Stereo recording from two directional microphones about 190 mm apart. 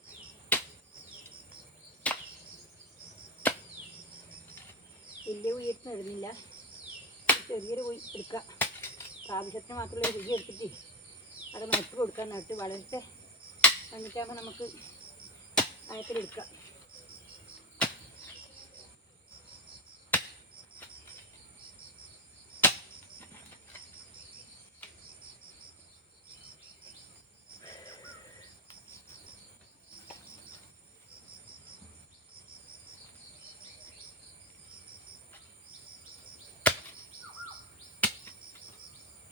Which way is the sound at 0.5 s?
10° left (ahead or behind).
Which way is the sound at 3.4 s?
10° left (ahead or behind).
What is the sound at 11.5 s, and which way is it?
Speech, 15° left (ahead or behind).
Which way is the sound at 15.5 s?
10° left (ahead or behind).